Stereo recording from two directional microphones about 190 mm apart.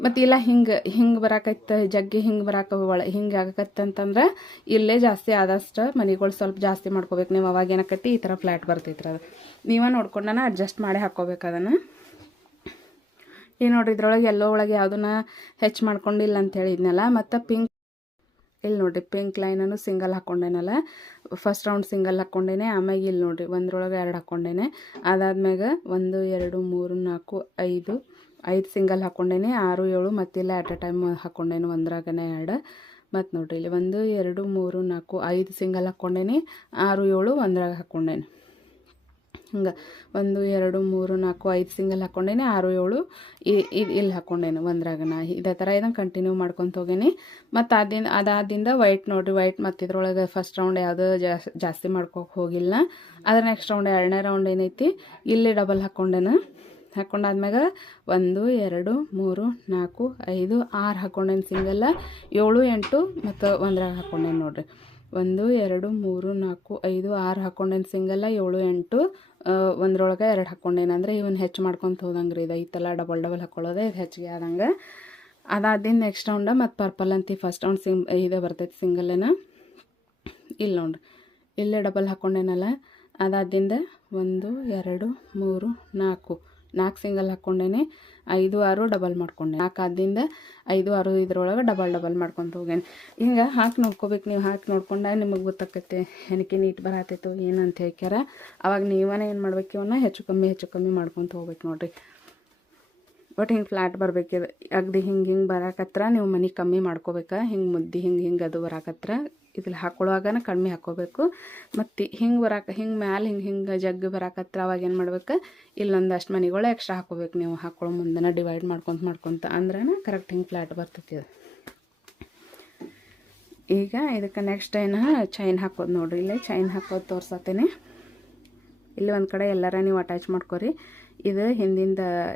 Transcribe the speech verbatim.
ಮತ್ತು ಇಲ್ಲ ಹಿಂಗೆ ಹಿಂಗೆ ಬರಾಕೈತೆ ಜಗ್ಗಿ ಹಿಂಗೆ ಬರಾಕ ಒಳ ಹಿಂಗೆ ಆಗಕತ್ತೆ ಅಂತಂದ್ರೆ ಇಲ್ಲೇ ಜಾಸ್ತಿ ಆದಷ್ಟು ಮನೆಗಳು ಸ್ವಲ್ಪ ಜಾಸ್ತಿ ಮಾಡ್ಕೋಬೇಕು ನೀವು. ಅವಾಗ ಏನಕ್ಕೈತಿ ಈ ಥರ ಫ್ಲ್ಯಾಟ್ ಬರ್ತೈತ್ರಿ. ಅದು ನೀವೇ ನೋಡ್ಕೊಂಡನ ಅಡ್ಜಸ್ಟ್ ಮಾಡಿ ಹಾಕ್ಕೋಬೇಕು ಅದನ್ನು. ಈ ನೋಡ್ರಿ ಇದ್ರೊಳಗೆ ಎಲ್ಲೋ ಒಳಗೆ ಯಾವುದನ್ನ ಹೆಚ್ಚು ಮಾಡ್ಕೊಂಡಿಲ್ಲ ಅಂತ ಹೇಳಿದ್ನಲ್ಲ. ಮತ್ತು ಪಿಂಕ್ ಇಲ್ಲಿ ನೋಡಿರಿ pink ಲೈನನ್ನು single ಹಾಕ್ಕೊಂಡೇನಲ್ಲ. First round single ಹಾಕ್ಕೊಂಡೇನೆ. ಆಮ್ಯಾಗ ಇಲ್ಲಿ ನೋಡಿರಿ ಒಂದ್ರೊಳಗೆ ಎರಡು ಹಾಕ್ಕೊಂಡೇನೆ. ಅದಾದ್ಮ್ಯಾಗ ಒಂದು ಎರಡು ಮೂರು ನಾಲ್ಕು ಐದು ಐದು ಸಿಂಗಲ್ ಹಾಕ್ಕೊಂಡೇನೆ. ಆರು ಏಳು ಮತ್ತಿಲ್ಲ ಅಟ್ ಎ ಟೈಮ್ ಹಾಕ್ಕೊಂಡೇನೆ ಒಂದ್ರಾಗನೇ ಎರಡು. ಮತ್ತು ನೋಡಿರಿ ಇಲ್ಲಿ ಒಂದು ಎರಡು ಮೂರು ನಾಲ್ಕು ಐದು ಸಿಂಗಲ್ ಹಾಕ್ಕೊಂಡೇನೆ. ಆರು ಏಳು ಒಂದ್ರಾಗ ಹಾಕ್ಕೊಂಡೇನೆ. ಹಿಂಗೆ ಒಂದು ಎರಡು ಮೂರು ನಾಲ್ಕು ಐದು ಸಿಂಗಲ್ ಹಾಕ್ಕೊಂಡೇನೆ. ಆರು ಏಳು ಇದು ಇಲ್ಲಿ ಹಾಕ್ಕೊಂಡೇನೆ ಒಂದ್ರಾಗನ. ಇದೇ ಥರ ಇದನ್ನು ಕಂಟಿನ್ಯೂ ಮಾಡ್ಕೊತ ಹೋಗೇನಿ. ಮತ್ತು ಅದಿಂದ ಅದಾದಿಂದ ವೈಟ್ ನೋಡಿರಿ ವೈಟ್ ಮತ್ತು ಇದ್ರೊಳಗೆ ಫಸ್ಟ್ ರೌಂಡ್ ಯಾವುದೋ ಜಾಸ್ತಿ ಮಾಡ್ಕೋಕೆ ಹೋಗಿಲ್ಲ. ಅದ್ರ ನೆಕ್ಸ್ಟ್ ರೌಂಡ್ ಎರಡನೇ ರೌಂಡ್ ಏನೈತಿ ಇಲ್ಲಿ ಡಬಲ್ ಹಾಕ್ಕೊಂಡೇನೆ. ಹಾಕ್ಕೊಂಡಾದ್ಮ್ಯಾಗ ಒಂದು ಎರಡು ಮೂರು ನಾಲ್ಕು ಐದು ಆರು ಹಾಕ್ಕೊಂಡೇನು ಸಿಂಗಲ್ಲ. ಏಳು ಎಂಟು ಮತ್ತು ಒಂದ್ರಾಗ ಹಾಕ್ಕೊಂಡೇನು ನೋಡಿರಿ. ಒಂದು ಎರಡು ಮೂರು ನಾಲ್ಕು ಐದು ಆರು ಹಾಕ್ಕೊಂಡೇನು ಸಿಂಗಲ್ಲ. ಏಳು ಎಂಟು ಒಂದ್ರೊಳಗೆ ಎರಡು ಹಾಕ್ಕೊಂಡೇನು. ಅಂದರೆ ಇವನ್ ಹೆಚ್ಚು ಮಾಡ್ಕೊತ ಹೋದಂಗೆ ರೀ. ಇದು ಐತಲ್ಲ ಡಬಲ್ ಡಬಲ್ ಹಾಕ್ಕೊಳ್ಳೋದೆ ಇದು ಹೆಚ್ಚಿಗೆ ಆದಂಗೆ. ಅದಾದಿಂದ ನೆಕ್ಸ್ಟ್ ರೌಂಡ ಮತ್ತು ಪರ್ಪಲ್ ಅಂತಿ ಫಸ್ಟ್ ರೌಂಡ್ ಸಿಂಗ್ ಇದೇ ಬರ್ತೈತಿ ಸಿಂಗಲ್ಲೇನ. ಇಲ್ಲಿ ನೋಡ್ರಿ ಇಲ್ಲೇ ಡಬಲ್ ಹಾಕ್ಕೊಂಡೇನಲ್ಲ. ಅದಾದಿಂದ ಒಂದು ಎರಡು ಮೂರು ನಾಲ್ಕು ನಾಲ್ಕು ಸಿಂಗಲ್ ಹಾಕ್ಕೊಂಡೇನೆ. ಐದು ಆರು ಡಬಲ್ ಮಾಡ್ಕೊಂಡೆ. ನಾಲ್ಕು ಆದಿಂದ ಐದು ಆರು ಇದ್ರೊಳಗೆ ಡಬಲ್ ಡಬಲ್ ಮಾಡ್ಕೊತ ಹೋಗೇನೆ. ಹಿಂಗೆ ಹಾಕಿ ನೋಡ್ಕೋಬೇಕು ನೀವು. ಹಾಕಿ ನೋಡ್ಕೊಂಡಾಗ ನಿಮಗೆ ಗೊತ್ತಾಕೈತೆ ಏನಕ್ಕೆ ನೀಟ್ ಬರತ್ತೈತೋ ಏನಂತ ಹೇಳ್ಕ್ಯಾರ. ಅವಾಗ ನೀವೇ ಏನು ಮಾಡ್ಬೇಕು ಇವನ್ನ ಹೆಚ್ಚು ಕಮ್ಮಿ ಹೆಚ್ಚು ಕಮ್ಮಿ ಮಾಡ್ಕೊತ ಹೋಗ್ಬೇಕು ನೋಡಿರಿ. ಬಟ್ ಹಿಂಗೆ ಫ್ಲ್ಯಾಟ್ ಬರ್ಬೇಕಿದೆ ಅಗದಿ ಹಿಂಗೆ ಹಿಂಗೆ ಬರಾಕತ್ರ ನೀವು ಮನೆ ಕಮ್ಮಿ ಮಾಡ್ಕೋಬೇಕು. ಹಿಂಗೆ ಮುದ್ದೆ ಹಿಂಗೆ ಹಿಂಗೆ ಅದು ಬರಾಕತ್ರ ಇದ್ರಲ್ಲಿ ಹಾಕ್ಕೊಳ್ಳುವಾಗನ ಕಡಿಮೆ ಹಾಕ್ಕೋಬೇಕು. ಮತ್ತು ಹಿಂಗೆ ಬರಾಕ ಹಿಂಗೆ ಮ್ಯಾಲೆ ಹಿಂಗೆ ಹಿಂಗೆ ಜಗ್ಗಿ ಬರಾಕತ್ರ ಅವಾಗ ಏನು ಮಾಡ್ಬೇಕು ಇಲ್ಲೊಂದಷ್ಟು ಮನೆಗಳು ಎಕ್ಸ್ಟ್ರಾ ಹಾಕ್ಕೋಬೇಕು ನೀವು. ಹಾಕ್ಕೊಳ್ಳೋ ಮುಂದೆನ ಡಿವೈಡ್ ಮಾಡ್ಕೊತ ಮಾಡ್ಕೊತ ಅಂದ್ರೆ ಕರೆಕ್ಟ್ ಹಿಂಗೆ ಫ್ಲ್ಯಾಟ್ ಬರ್ತೈತಿ ಅದು. ಈಗ ಇದಕ್ಕೆ ನೆಕ್ಸ್ಟ್ ಏನು ಚೈನ್ ಹಾಕೋದು ನೋಡಿರಿ. ಇಲ್ಲೇ ಚೈನ್ ಹಾಕೋದು ತೋರ್ಸತ್ತೇನೆ. ಇಲ್ಲಿ ಒಂದು ಕಡೆ ಎಲ್ಲರ ನೀವು ಅಟ್ಯಾಚ್ ಮಾಡ್ಕೊರಿ. ಇದು ಹಿಂದಿಂದ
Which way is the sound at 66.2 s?
30° left (ahead or behind).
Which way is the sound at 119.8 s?
55° left (ahead or behind).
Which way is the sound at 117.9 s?
20° left (ahead or behind).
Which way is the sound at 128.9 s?
15° left (ahead or behind).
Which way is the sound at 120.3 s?
35° left (ahead or behind).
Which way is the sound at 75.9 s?
20° left (ahead or behind).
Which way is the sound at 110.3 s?
5° left (ahead or behind).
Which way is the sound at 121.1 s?
60° left (ahead or behind).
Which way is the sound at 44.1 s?
25° left (ahead or behind).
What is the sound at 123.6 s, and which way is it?
Speech, 10° left (ahead or behind).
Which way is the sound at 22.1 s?
20° left (ahead or behind).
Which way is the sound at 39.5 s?
25° left (ahead or behind).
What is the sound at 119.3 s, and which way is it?
Speech, 40° left (ahead or behind).